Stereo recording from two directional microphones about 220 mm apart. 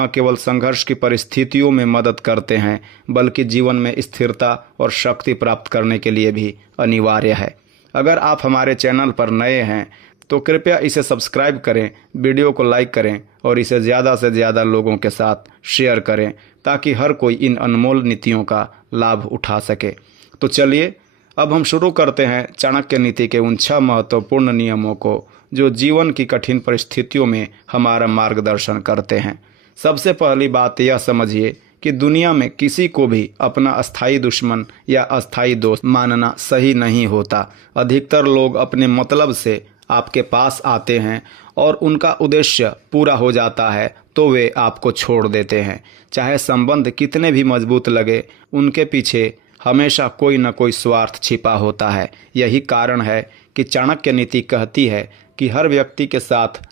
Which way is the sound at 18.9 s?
40° right (ahead or behind).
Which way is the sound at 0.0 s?
40° right (ahead or behind).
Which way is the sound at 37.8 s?
40° right (ahead or behind).